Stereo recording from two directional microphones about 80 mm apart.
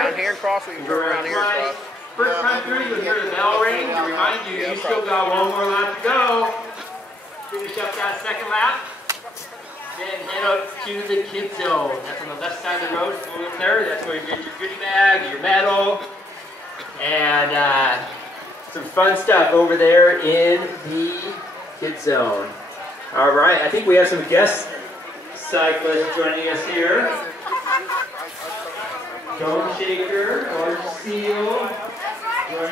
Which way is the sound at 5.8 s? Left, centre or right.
Centre.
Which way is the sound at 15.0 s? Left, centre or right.
Centre.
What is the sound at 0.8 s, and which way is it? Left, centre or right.
Speech, centre.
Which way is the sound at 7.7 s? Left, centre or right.
Centre.